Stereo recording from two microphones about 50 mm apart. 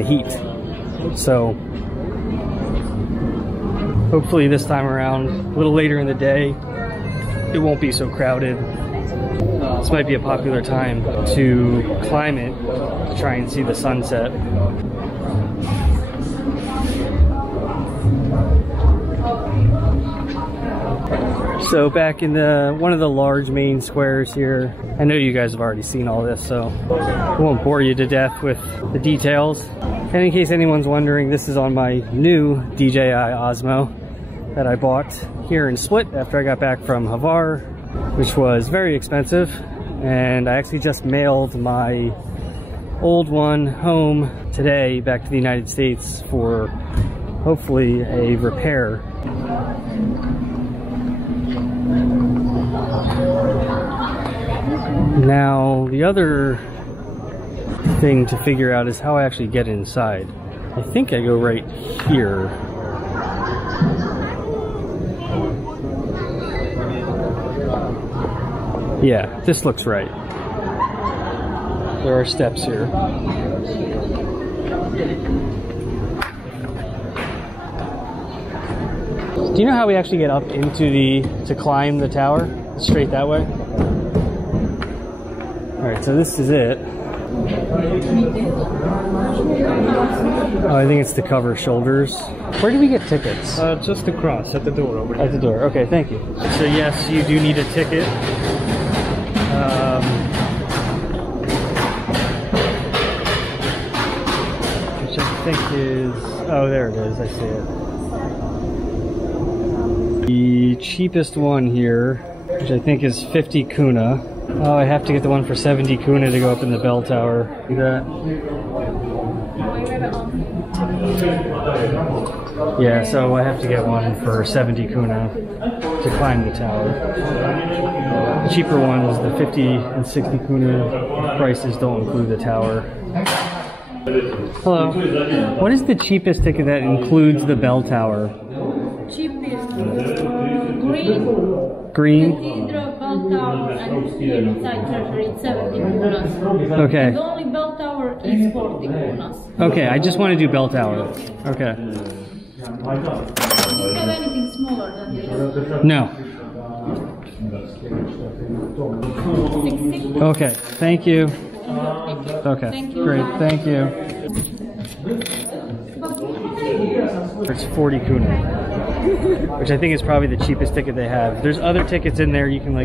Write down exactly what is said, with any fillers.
heat. So hopefully this time around, a little later in the day, it won't be so crowded. This might be a popular time to climb it, to try and see the sunset. So back in the one of the large main squares here, I know you guys have already seen all this, so I won't bore you to death with the details. And in case anyone's wondering, this is on my new D J I Osmo that I bought here in Split after I got back from Havar, which was very expensive. And I actually just mailed my old one home today back to the United States for hopefully a repair. Now, the other thing to figure out is how I actually get inside. I think I go right here. Yeah, this looks right. There are steps here. Do you know how we actually get up into the, to climb the tower? Straight that way? Alright, so this is it. Oh, I think it's to cover shoulders. Where do we get tickets? Uh, just across, at the door over there. At the door, okay, thank you. So yes, you do need a ticket. Um, which I think is... Oh, there it is, I see it. The cheapest one here, which I think is fifty kuna. Oh, I have to get the one for seventy kuna to go up in the bell tower. See that? Yeah, so I have to get one for seventy kuna to climb the tower. The cheaper ones, the fifty and sixty kuna prices don't include the tower. Hello. What is the cheapest ticket that includes the bell tower? Cheapest. Green. Green? Bell tower and here inside treasury it's seventy kunas. Okay. And the only bell tower is forty kunas. Okay, I just want to do bell tower. Okay. Do you have anything smaller than this? No. Okay, thank you. Okay, thank you. Great, thank you. It's forty kuna, which I think is probably the cheapest ticket they have. There's other tickets in there you can like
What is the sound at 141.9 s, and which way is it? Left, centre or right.
Speech, right.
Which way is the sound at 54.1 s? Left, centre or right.
Centre.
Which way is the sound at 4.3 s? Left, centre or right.
Centre.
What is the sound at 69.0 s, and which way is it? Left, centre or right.
Speech, left.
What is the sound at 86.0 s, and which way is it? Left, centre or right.
Speech, left.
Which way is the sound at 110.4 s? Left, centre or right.
Centre.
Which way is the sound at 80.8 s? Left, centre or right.
Left.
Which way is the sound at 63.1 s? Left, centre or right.
Right.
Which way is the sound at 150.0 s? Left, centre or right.
Right.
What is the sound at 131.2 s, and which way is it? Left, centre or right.
A man's voice, centre.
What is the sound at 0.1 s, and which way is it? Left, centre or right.
Speech, left.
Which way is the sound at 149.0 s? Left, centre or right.
Centre.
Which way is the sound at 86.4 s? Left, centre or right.
Left.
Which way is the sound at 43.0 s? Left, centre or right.
Left.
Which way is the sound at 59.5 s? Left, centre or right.
Left.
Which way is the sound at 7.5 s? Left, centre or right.
Centre.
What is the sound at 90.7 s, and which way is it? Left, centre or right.
Speech, left.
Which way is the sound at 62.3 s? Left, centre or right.
Centre.